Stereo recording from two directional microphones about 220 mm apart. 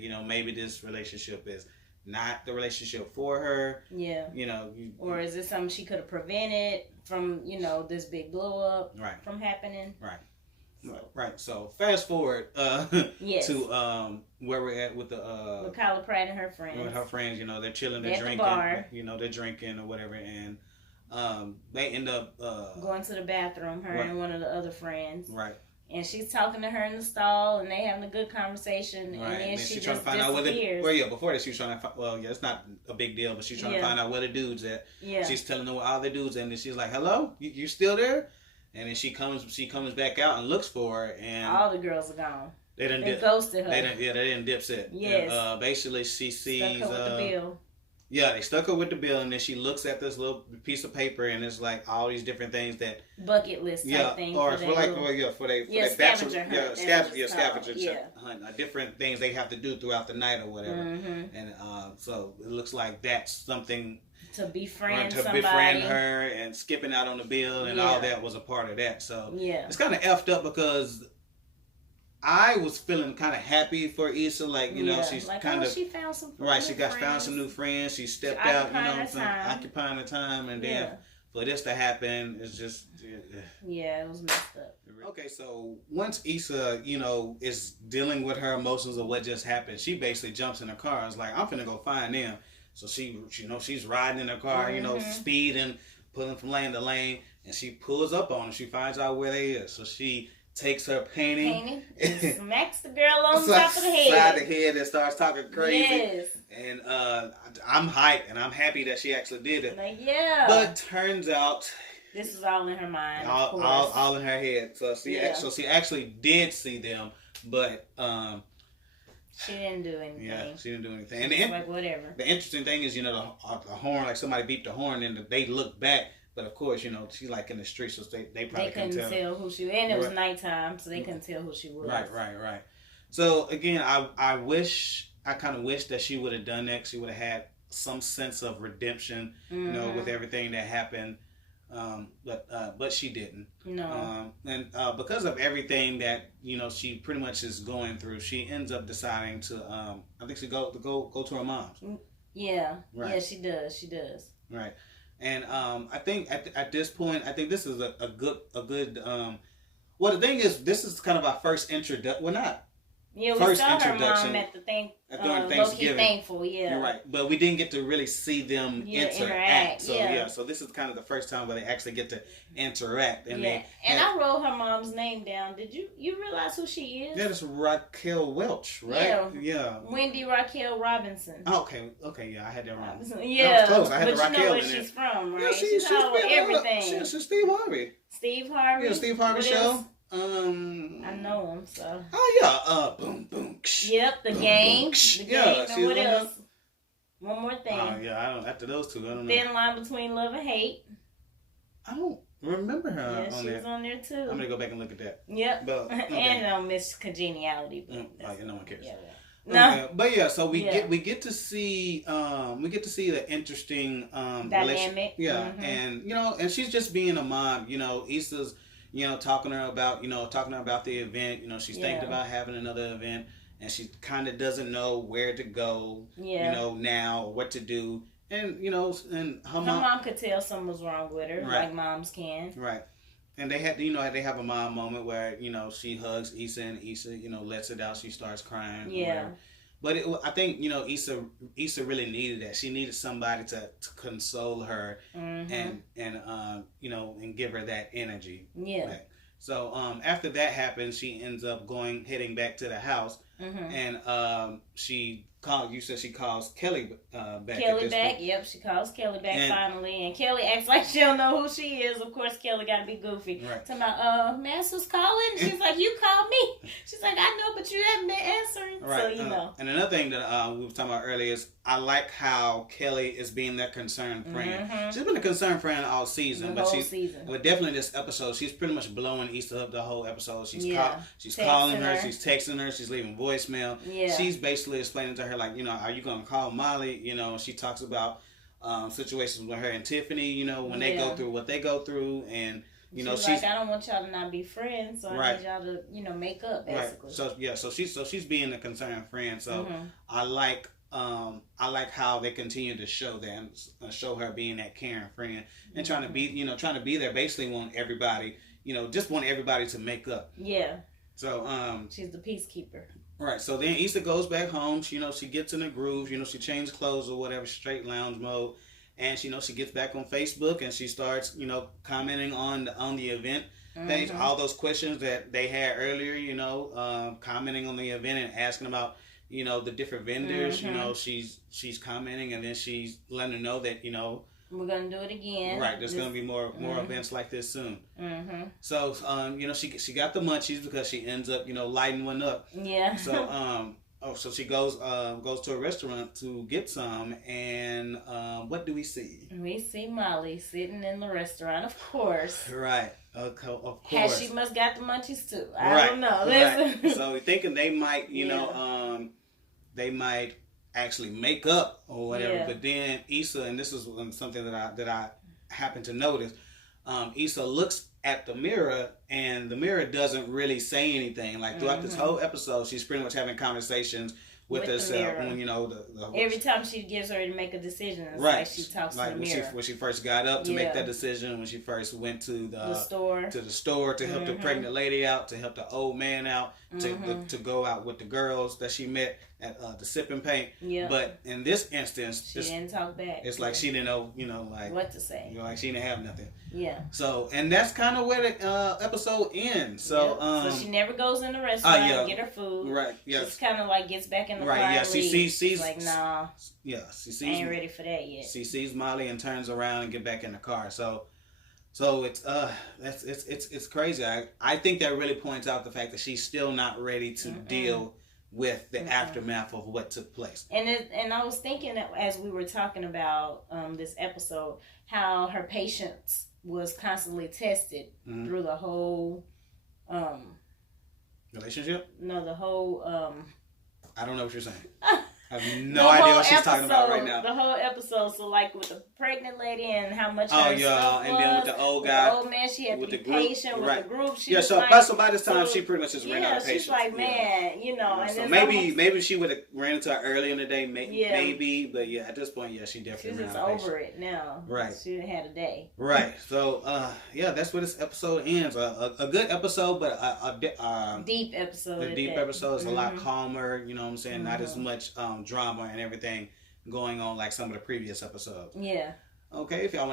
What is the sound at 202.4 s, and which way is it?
Speech, 45° right (ahead or behind).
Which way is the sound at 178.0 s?
45° right (ahead or behind).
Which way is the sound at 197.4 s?
40° right (ahead or behind).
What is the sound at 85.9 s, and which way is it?
Speech, 45° right (ahead or behind).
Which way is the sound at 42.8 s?
50° right (ahead or behind).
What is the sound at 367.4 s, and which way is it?
Speech, 45° right (ahead or behind).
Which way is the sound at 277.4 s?
45° right (ahead or behind).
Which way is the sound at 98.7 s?
45° right (ahead or behind).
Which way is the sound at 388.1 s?
45° right (ahead or behind).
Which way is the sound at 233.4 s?
45° right (ahead or behind).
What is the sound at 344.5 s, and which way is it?
Speech, 45° right (ahead or behind).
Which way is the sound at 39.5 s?
50° right (ahead or behind).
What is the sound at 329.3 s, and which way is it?
Speech, 50° right (ahead or behind).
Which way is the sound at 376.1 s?
35° right (ahead or behind).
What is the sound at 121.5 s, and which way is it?
Speech, 35° right (ahead or behind).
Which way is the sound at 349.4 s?
35° right (ahead or behind).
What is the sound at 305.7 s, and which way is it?
Speech, 50° right (ahead or behind).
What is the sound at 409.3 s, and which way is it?
Speech, 45° right (ahead or behind).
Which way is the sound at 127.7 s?
45° right (ahead or behind).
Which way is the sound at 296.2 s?
35° right (ahead or behind).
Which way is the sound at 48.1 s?
50° right (ahead or behind).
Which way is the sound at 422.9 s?
40° right (ahead or behind).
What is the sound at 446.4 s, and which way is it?
A woman's voice, 40° right (ahead or behind).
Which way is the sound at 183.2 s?
35° right (ahead or behind).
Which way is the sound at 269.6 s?
45° right (ahead or behind).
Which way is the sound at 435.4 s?
40° right (ahead or behind).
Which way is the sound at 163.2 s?
40° right (ahead or behind).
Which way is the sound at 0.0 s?
50° right (ahead or behind).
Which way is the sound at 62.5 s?
50° right (ahead or behind).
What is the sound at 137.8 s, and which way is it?
Speech, 45° right (ahead or behind).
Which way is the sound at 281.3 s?
40° right (ahead or behind).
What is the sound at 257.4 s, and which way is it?
Speech, 40° right (ahead or behind).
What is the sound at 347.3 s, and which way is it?
Speech, 45° right (ahead or behind).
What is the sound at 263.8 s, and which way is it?
A woman's voice, 35° right (ahead or behind).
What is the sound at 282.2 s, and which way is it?
Speech, 45° right (ahead or behind).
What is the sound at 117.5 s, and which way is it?
Speech, 45° right (ahead or behind).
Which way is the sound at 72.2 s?
50° right (ahead or behind).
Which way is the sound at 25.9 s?
45° right (ahead or behind).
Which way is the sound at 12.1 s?
45° right (ahead or behind).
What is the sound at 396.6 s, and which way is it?
Speech, 45° right (ahead or behind).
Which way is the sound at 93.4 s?
45° right (ahead or behind).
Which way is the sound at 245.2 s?
40° right (ahead or behind).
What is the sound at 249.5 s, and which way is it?
Speech, 45° right (ahead or behind).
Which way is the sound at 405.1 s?
45° right (ahead or behind).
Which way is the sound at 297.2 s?
50° right (ahead or behind).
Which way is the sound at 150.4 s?
45° right (ahead or behind).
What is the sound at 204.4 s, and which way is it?
Speech, 45° right (ahead or behind).